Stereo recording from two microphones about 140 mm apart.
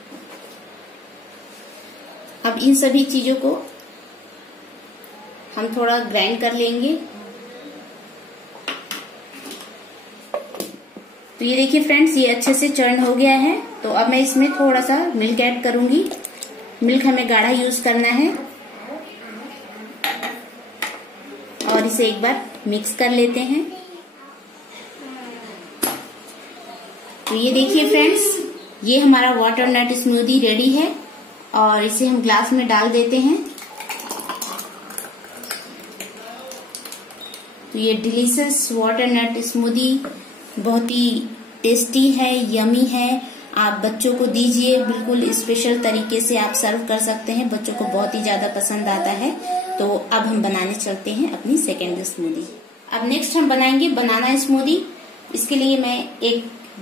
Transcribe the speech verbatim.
अब इन सभी चीजों को हम थोड़ा ग्राइंड कर लेंगे। तो ये देखिए फ्रेंड्स, ये अच्छे से चर्न हो गया है। तो अब मैं इसमें थोड़ा सा मिल्क ऐड करूंगी। मिल्क हमें गाढ़ा यूज करना है और इसे एक बार मिक्स कर लेते हैं। तो ये देखिए फ्रेंड्स, ये हमारा वाटरनट स्मूदी रेडी है और इसे हम ग्लास में डाल देते हैं। तो ये डिलीशियस वाटरनट स्मूदी बहुत ही टेस्टी है, यमी है। आप बच्चों को दीजिए, बिल्कुल स्पेशल तरीके से आप सर्व कर सकते हैं, बच्चों को बहुत ही ज्यादा पसंद आता है। तो अब हम बनाने चलते हैं अपनी सेकेंड स्मूदी। अब नेक्स्ट हम बनाएंगे बनाना स्मूदी। इसके लिए मैं एक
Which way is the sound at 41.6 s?
55° left (ahead or behind).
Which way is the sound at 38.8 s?
80° left.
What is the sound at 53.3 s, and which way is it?
A woman's voice, 45° left (ahead or behind).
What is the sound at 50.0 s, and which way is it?
A woman's voice, 60° left (ahead or behind).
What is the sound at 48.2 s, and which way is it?
A woman's voice, 65° left (ahead or behind).